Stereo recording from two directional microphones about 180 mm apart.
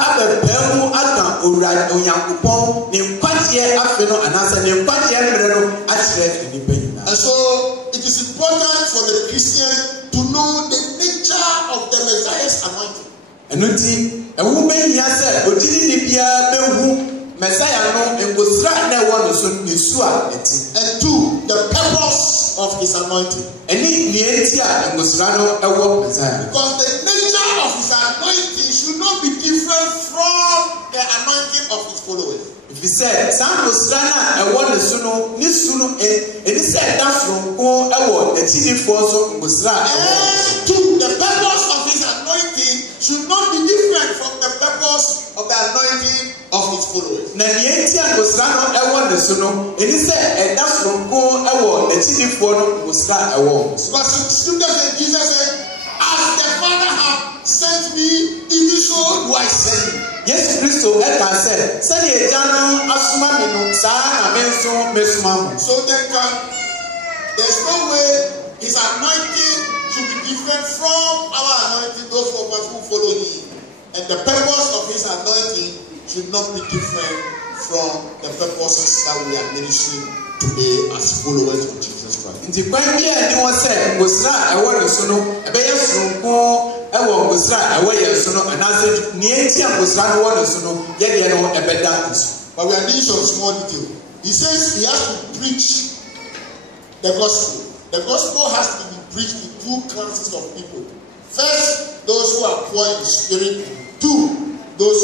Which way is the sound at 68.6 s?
35° left (ahead or behind).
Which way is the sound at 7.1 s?
30° left (ahead or behind).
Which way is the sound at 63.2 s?
35° left (ahead or behind).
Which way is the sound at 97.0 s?
30° left (ahead or behind).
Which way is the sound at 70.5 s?
35° left (ahead or behind).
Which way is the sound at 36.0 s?
35° left (ahead or behind).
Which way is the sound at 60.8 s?
35° left (ahead or behind).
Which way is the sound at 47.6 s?
35° left (ahead or behind).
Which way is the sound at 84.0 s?
30° left (ahead or behind).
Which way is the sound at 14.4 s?
30° left (ahead or behind).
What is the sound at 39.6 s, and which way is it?
Speech, 35° left (ahead or behind).